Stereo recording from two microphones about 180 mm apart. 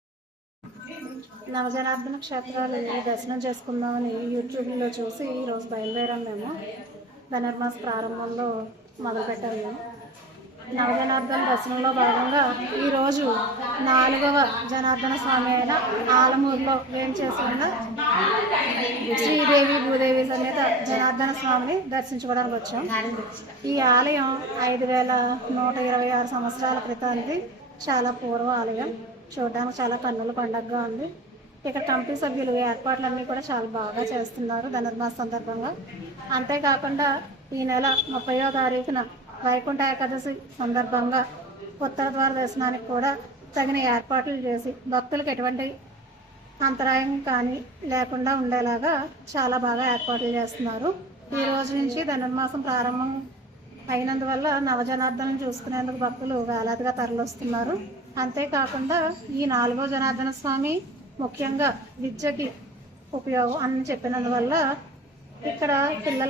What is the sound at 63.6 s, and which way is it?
A woman's voice, 15° right (ahead or behind).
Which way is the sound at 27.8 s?
20° right (ahead or behind).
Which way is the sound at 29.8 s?
20° right (ahead or behind).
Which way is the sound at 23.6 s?
20° right (ahead or behind).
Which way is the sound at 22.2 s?
25° right (ahead or behind).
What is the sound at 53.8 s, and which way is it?
A woman's voice, 15° right (ahead or behind).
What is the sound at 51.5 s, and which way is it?
A woman's voice, 20° right (ahead or behind).